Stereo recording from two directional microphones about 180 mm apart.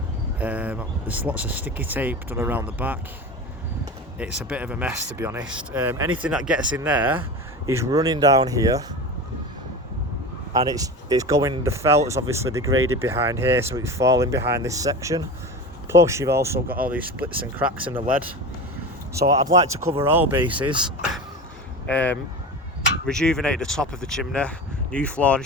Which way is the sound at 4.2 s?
5° right (ahead or behind).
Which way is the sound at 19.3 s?
20° right (ahead or behind).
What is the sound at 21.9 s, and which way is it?
Speech, 10° left (ahead or behind).